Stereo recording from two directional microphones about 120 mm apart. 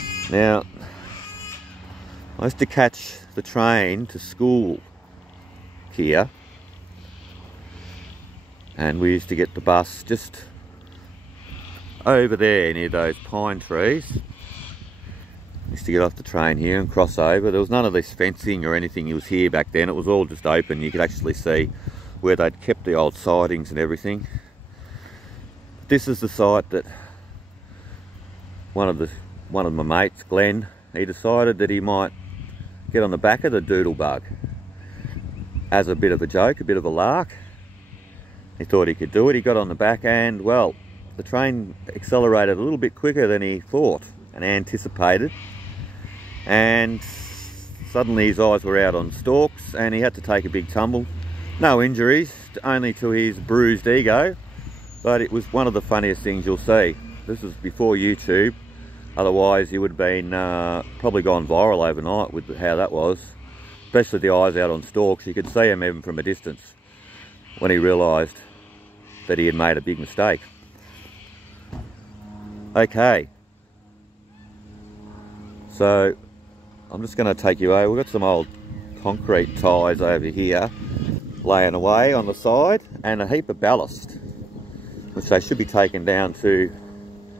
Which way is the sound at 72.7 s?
10° left (ahead or behind).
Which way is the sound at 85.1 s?
20° left (ahead or behind).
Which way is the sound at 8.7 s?
15° left (ahead or behind).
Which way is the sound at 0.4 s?
10° left (ahead or behind).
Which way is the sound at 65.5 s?
20° left (ahead or behind).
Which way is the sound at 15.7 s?
Centre (ahead or behind).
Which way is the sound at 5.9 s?
10° left (ahead or behind).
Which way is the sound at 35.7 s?
15° left (ahead or behind).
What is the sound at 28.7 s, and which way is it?
Speech, 15° left (ahead or behind).